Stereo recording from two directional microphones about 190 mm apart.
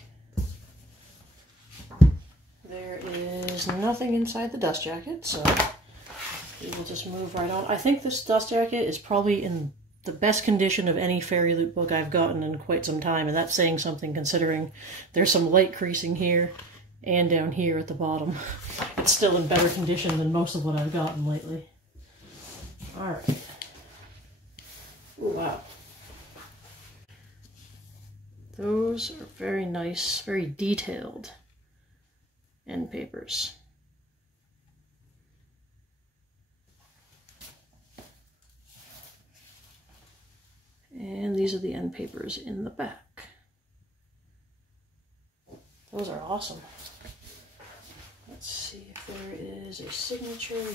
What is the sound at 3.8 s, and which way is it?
Speech, 15° right (ahead or behind).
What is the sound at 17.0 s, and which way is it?
Speech, 40° right (ahead or behind).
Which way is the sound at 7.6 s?
40° right (ahead or behind).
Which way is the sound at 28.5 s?
Centre (ahead or behind).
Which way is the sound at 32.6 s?
Centre (ahead or behind).